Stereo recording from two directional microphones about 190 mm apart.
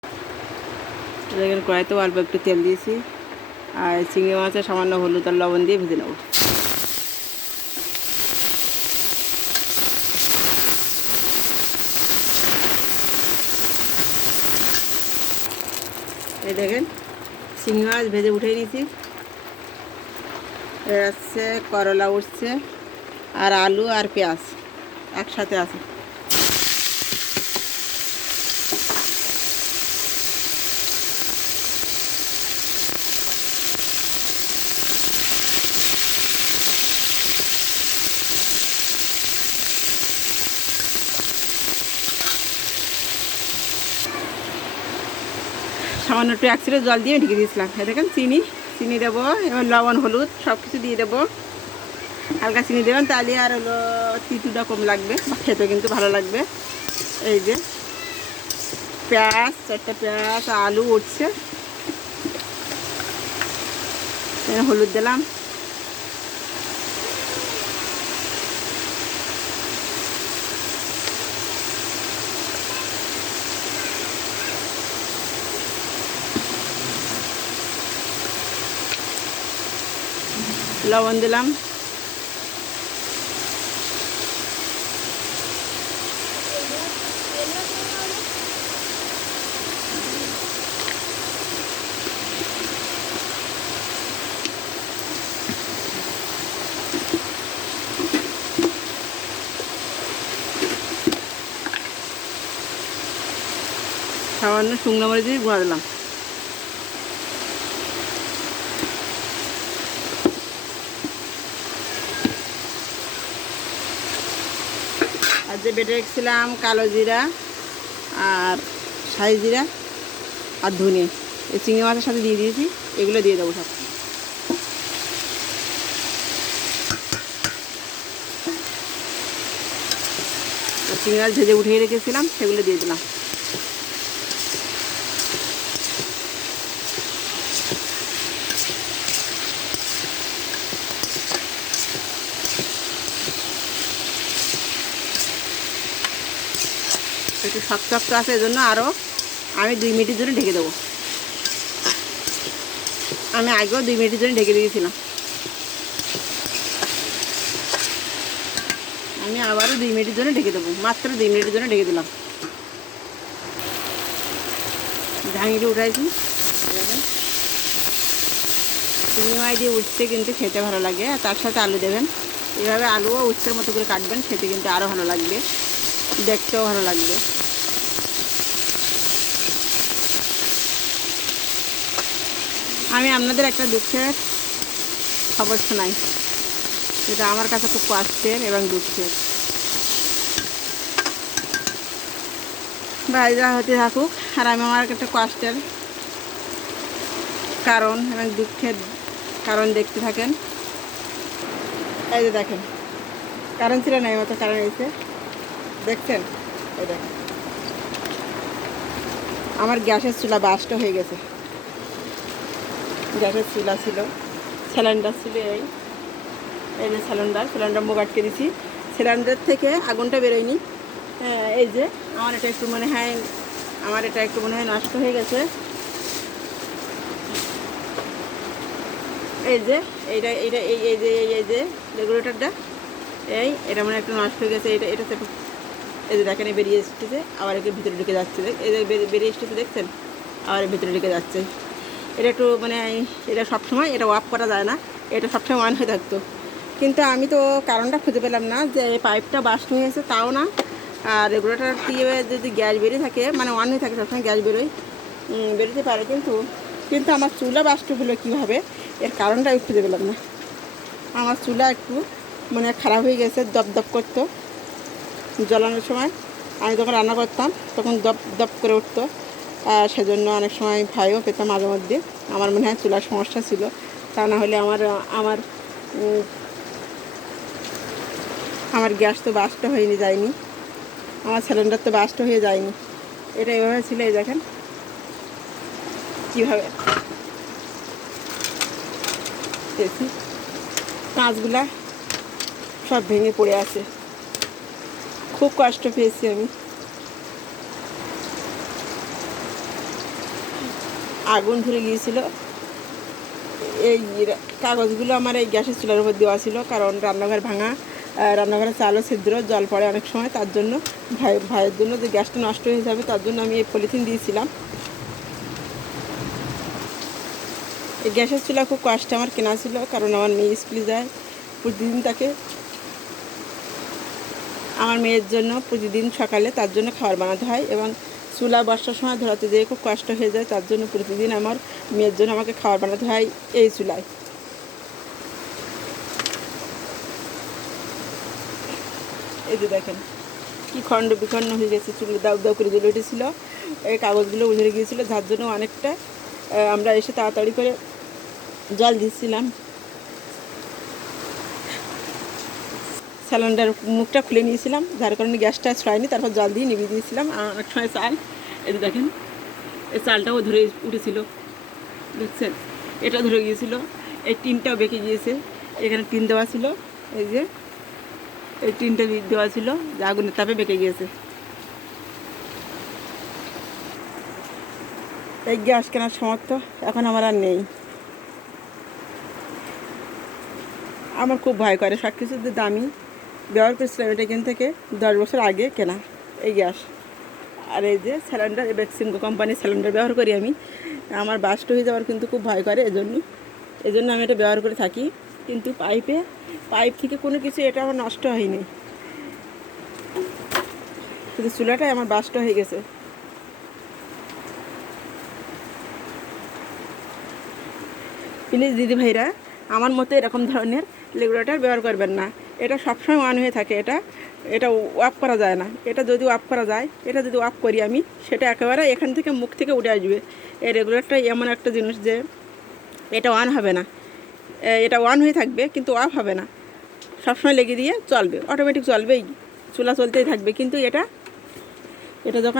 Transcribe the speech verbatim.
এখানে কড়াইতে অল্প একটু তেল দিয়েছি আর চিংড়ি মাছে সামান্য হলুদ আর লবণ দিয়ে ভেজে নেব। এই দেখেন চিংড়ি মাছ ভেজে উঠে নিয়েছি। এর আছে করলা উঠছে আর আলু আর পেঁয়াজ একসাথে আছে। সামান্য একটু এক সিটে জল দিয়ে ঢেকে দিয়েছিলাম। এই দেখেন চিনি চিনি দেবো, এবার লবণ হলুদ সব কিছু দিয়ে দেবো। হালকা চিনি দেবেন তাহলে আর হলো তিতুটা কম লাগবে, খেতে কিন্তু ভালো লাগবে। এই যে পেঁয়াজ, চারটা পেঁয়াজ, আলু উঠছে, হলুদ দিলাম, লবণ দিলাম, সামান্য শুকনো মরিচ দিয়ে গুঁড়া দিলাম। আর যে বেটে রেখেছিলাম কালো জিরা আর শাহি জিরা আর ধনে এই চিংড়ি মাছের সাথে দিয়ে দিয়েছি, এগুলো দিয়ে দেবো সব। চিংড়ি মাছ ভেজে উঠিয়ে রেখেছিলাম সেগুলো দিয়ে দিলাম। একটু শক্ত শক্ত আছে এজন্য আরও আমি দুই মিনিটের জন্য ঢেকে দেবো। আমি আগেও দুই মিনিটের জন্য ঢেকে দিয়েছিলাম, আমি আবারও দুই মিনিটের জন্য ঢেকে দেবো, মাত্র দুই মিনিটের জন্য ঢেকে দিলাম। ঝাঙিয়ে উঠাইছি, দেখেন চিংড়ি মাছ দিয়ে উঠছে কিন্তু খেতে ভালো লাগে। আর তার সাথে আলু দেবেন, এভাবে আলুও উচ্ছের মতো করে কাটবেন, খেতে কিন্তু আরও ভালো লাগবে, দেখতেও ভালো লাগবে। আমি আপনাদের একটা দুঃখের খবর শোনাই, যেটা আমার কাছে খুব কষ্টের এবং দুঃখের। ভাইরা হতে থাকুক, আর আমি আমার একটা কষ্টের কারণ এবং দুঃখের কারণ দেখতে থাকেন। এই যে দেখেন, কারণ ছিল না, এই মতো কারণ হয়েছে, দেখছেন? এই দেখেন আমার গ্যাসের চুলা বাস্ট হয়ে গেছে। গ্যাসের চুলা ছিল, সিলিন্ডার ছিল, এই এই যে সিলিন্ডার, সিলিন্ডার মুখ আটকে দিছি, সিলিন্ডার থেকে আগুনটা বেরোয়নি। হ্যাঁ, এই যে আমার এটা একটু মনে হয় আমার এটা একটু মনে হয় নষ্ট হয়ে গেছে। এই যে এইটা এইটা এই এই যে এই যে রেগুলেটরটা, এই এটা মনে হয় একটু নষ্ট হয়ে গেছে। এটা এটা এই যে দেখেন বেরিয়ে এসেছে, আবার একে ভিতরে ঢুকে যাচ্ছে, এই যে বেরিয়ে এসেছে দেখছেন, আবার ভিতরে ঢুকে যাচ্ছে। এটা একটু মানে এটা সবসময় এটা অফ করা যায় না, এটা সবসময় অন হয়ে থাকতো, কিন্তু আমি তো কারণটা খুঁজে পেলাম না যে পাইপটা বাস্ট হয়েছে তাও না, আর রেগুলেটর দিয়ে যদি গ্যাস বেরিয়ে থাকে মানে অন হয়ে থাকে সবসময় গ্যাস বেরোয় বেরোতে পারে, কিন্তু কিন্তু আমার চুলা বাস্ট হলো কীভাবে এর কারণটা আমি খুঁজে পেলাম না। আমার চুলা একটু মানে খারাপ হয়ে গেছে, দপ দপ করতো জ্বালানোর সময়, আমি যখন রান্না করতাম তখন দপ দপ করে উঠতো, সেজন্য অনেক সময় ভয়ও পেতাম মাঝে মধ্যে। আমার মনে হয় চুলার সমস্যা ছিল, তা না হলে আমার আমার আমার গ্যাস তো বাস্ট হয়নি যায়নি, আমার সিলিন্ডার তো বাস্ট হয়ে যায়নি। এটা এভাবে ছিল, এই দেখেন কীভাবে দেখি কাঁচগুলা সব ভেঙে পড়ে আছে, খুব কষ্ট পেয়েছি আমি। আগুন ধরে গিয়েছিল, এই কাগজগুলো আমার এই গ্যাসের চুলার উপর দেওয়া ছিল, কারণ রান্নাঘর ভাঙা, রান্নাঘরের চালও ছিদ্র, জল পড়ে অনেক সময়, তার জন্য ভয় ভয়ের জন্য যে গ্যাসটা নষ্ট হয়ে যাবে তার জন্য আমি এই পলিথিন দিয়েছিলাম। এই গ্যাসের চুলা খুব কষ্টে আমার কেনা ছিল, কারণ আমার মেয়ে স্কুলে যায় প্রতিদিন, তাকে আমার মেয়ের জন্য প্রতিদিন সকালে তার জন্য খাবার বানাতে হয়, এবং চুলা বর্ষার সময় ধরাতে যেয়ে খুব কষ্ট হয়ে যায়, তার জন্য প্রতিদিন আমার মেয়ের জন্য আমাকে খাবার বানাতে হয় এই চুলায়। এই যে দেখেন কি খণ্ড বিখণ্ড হয়ে গেছে, চুলো দাউ দাউ করে জ্বলে উঠেছিল, এই কাগজগুলো উঝরে গিয়েছিলো, যার জন্য অনেকটা আমরা এসে তাড়াতাড়ি করে জল দিচ্ছিলাম। সিলিন্ডার মুখটা খুলে নিয়েছিলাম, যার কারণে গ্যাসটা ছড়ায়নি, তারপর জল দিয়ে নিভিয়ে দিয়েছিলাম। আর অনেক সময় চাল, এই যে দেখেন এই চালটাও ধরে উঠেছিল, দেখছেন এটা ধরে গিয়েছিল, এই টিনটাও বেঁকে গিয়েছে, এখানে টিন দেওয়া ছিল, এই যে এই টিনটা দেওয়া ছিল, যে আগুনের তাপে বেঁকে গিয়েছে। এই গ্যাস কেনার সামর্থ্য এখন আমার আর নেই, আমার খুব ভয় করে। সব কিছুর যে দামি ব্যবহার করেছিলাম এটা এখান থেকে দশ বছর আগে কেনা এই গ্যাস, আর এই যে সিলিন্ডার বেক্সিমকো কোম্পানির সিলিন্ডার ব্যবহার করি আমি, আমার বাস্ট হয়ে যাওয়ার কিন্তু খুব ভয় করে, এজন্য এজন্য আমি এটা ব্যবহার করে থাকি। কিন্তু পাইপে পাইপ থেকে কোনো কিছু এটা আমার নষ্ট হয়নি, কিন্তু চুলাটাই আমার বাস্ট হয়ে গেছে। প্লিজ দিদি ভাইরা আমার মতো এরকম ধরনের রেগুলেটর ব্যবহার করবেন না, এটা সবসময় অন হয়ে থাকে, এটা এটা অফ করা যায় না। এটা যদি অফ করা যায়, এটা যদি অফ করি আমি, সেটা একেবারে এখান থেকে মুখ থেকে উঠে আসবে। এই রেগুলেটরটা এমন একটা জিনিস যে এটা অন হবে না, এটা অন হয়ে থাকবে কিন্তু অফ হবে না, সবসময় লেগে দিয়ে চলবে, অটোমেটিক চলবেই, চুলা চলতেই থাকবে। কিন্তু এটা এটা যখন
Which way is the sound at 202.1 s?
Centre (ahead or behind).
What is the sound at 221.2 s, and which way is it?
Speech, 30° right (ahead or behind).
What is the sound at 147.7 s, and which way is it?
Frying, 5° right (ahead or behind).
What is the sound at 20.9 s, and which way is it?
Speech, 10° right (ahead or behind).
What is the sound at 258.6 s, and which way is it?
Speech, 5° right (ahead or behind).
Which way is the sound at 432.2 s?
25° right (ahead or behind).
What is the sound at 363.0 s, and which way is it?
Speech, 5° right (ahead or behind).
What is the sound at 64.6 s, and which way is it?
Speech, 5° right (ahead or behind).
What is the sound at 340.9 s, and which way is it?
Speech, 5° right (ahead or behind).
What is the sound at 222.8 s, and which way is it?
Speech, 5° right (ahead or behind).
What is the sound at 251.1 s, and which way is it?
Speech, centre (ahead or behind).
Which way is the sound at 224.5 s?
20° right (ahead or behind).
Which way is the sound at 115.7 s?
Centre (ahead or behind).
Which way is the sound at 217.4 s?
5° right (ahead or behind).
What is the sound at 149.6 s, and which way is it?
Speech, 10° right (ahead or behind).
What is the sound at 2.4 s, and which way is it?
Speech, 15° right (ahead or behind).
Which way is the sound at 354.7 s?
10° left (ahead or behind).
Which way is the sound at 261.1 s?
20° right (ahead or behind).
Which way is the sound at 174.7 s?
5° right (ahead or behind).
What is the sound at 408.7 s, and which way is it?
A woman's voice, 5° left (ahead or behind).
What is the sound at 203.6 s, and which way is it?
Speech, 10° right (ahead or behind).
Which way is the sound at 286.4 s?
10° right (ahead or behind).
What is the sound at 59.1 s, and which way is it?
Speech, 10° right (ahead or behind).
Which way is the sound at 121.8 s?
10° right (ahead or behind).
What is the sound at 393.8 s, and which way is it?
Speech, 35° right (ahead or behind).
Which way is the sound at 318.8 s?
10° right (ahead or behind).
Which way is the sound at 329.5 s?
10° right (ahead or behind).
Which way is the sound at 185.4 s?
5° right (ahead or behind).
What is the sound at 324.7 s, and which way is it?
Speech, centre (ahead or behind).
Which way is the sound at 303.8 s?
10° right (ahead or behind).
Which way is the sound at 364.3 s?
10° right (ahead or behind).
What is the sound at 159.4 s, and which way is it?
Stir, 20° right (ahead or behind).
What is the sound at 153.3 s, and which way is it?
Frying, 5° right (ahead or behind).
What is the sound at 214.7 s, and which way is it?
Speech, centre (ahead or behind).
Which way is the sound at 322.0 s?
15° right (ahead or behind).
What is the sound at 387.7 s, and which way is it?
Speech, 5° right (ahead or behind).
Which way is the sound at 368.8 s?
15° right (ahead or behind).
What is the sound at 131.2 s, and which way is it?
Speech, 5° right (ahead or behind).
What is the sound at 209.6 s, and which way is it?
Speech, 10° right (ahead or behind).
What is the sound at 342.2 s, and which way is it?
Speech, 15° right (ahead or behind).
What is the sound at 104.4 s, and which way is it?
Speech, 5° right (ahead or behind).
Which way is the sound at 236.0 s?
5° right (ahead or behind).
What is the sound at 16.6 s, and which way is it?
Speech, centre (ahead or behind).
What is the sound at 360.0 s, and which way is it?
Speech, 5° right (ahead or behind).